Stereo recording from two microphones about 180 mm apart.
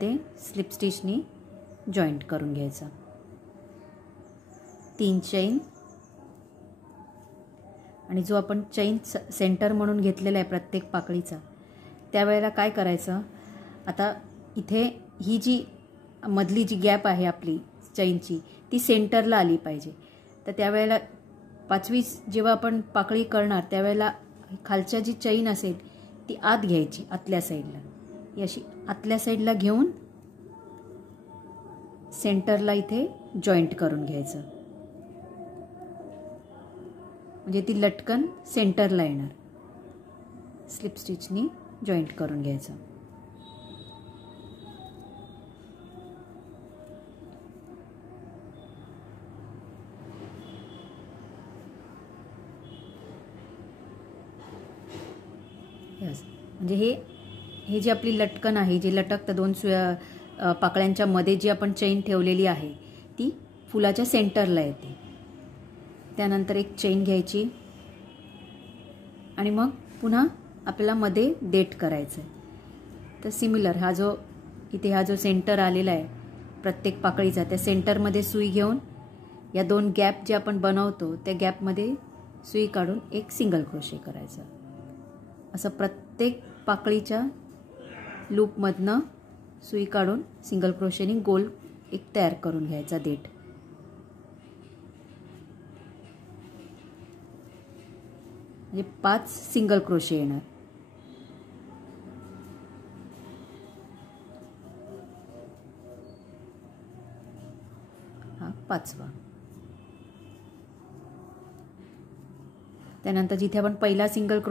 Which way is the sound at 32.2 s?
15° right (ahead or behind).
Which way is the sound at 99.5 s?
20° right (ahead or behind).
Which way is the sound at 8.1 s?
20° right (ahead or behind).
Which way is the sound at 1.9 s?
15° right (ahead or behind).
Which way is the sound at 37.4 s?
20° right (ahead or behind).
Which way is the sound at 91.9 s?
20° right (ahead or behind).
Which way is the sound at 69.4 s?
20° right (ahead or behind).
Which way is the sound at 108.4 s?
20° right (ahead or behind).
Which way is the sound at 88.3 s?
15° right (ahead or behind).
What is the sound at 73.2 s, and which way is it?
A woman's voice, 20° right (ahead or behind).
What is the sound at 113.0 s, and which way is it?
A woman's voice, 20° right (ahead or behind).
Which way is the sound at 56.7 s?
15° right (ahead or behind).